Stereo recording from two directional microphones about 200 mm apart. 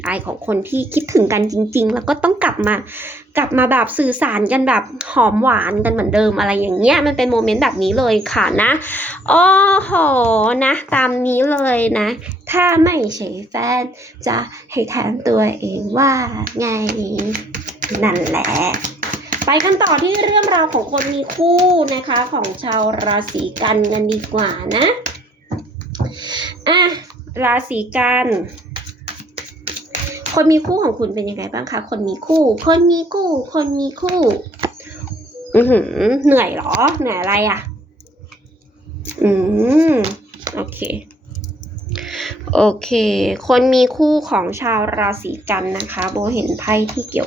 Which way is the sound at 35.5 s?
10° left (ahead or behind).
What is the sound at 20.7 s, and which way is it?
A child's voice, 25° right (ahead or behind).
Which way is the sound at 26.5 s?
20° right (ahead or behind).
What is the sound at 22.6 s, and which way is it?
Speech, 35° right (ahead or behind).